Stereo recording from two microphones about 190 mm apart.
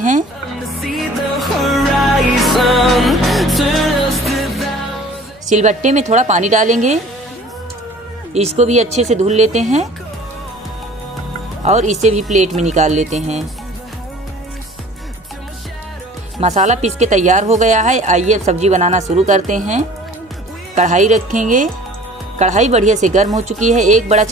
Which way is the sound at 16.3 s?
40° right (ahead or behind).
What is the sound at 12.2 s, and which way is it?
Speech, 40° right (ahead or behind).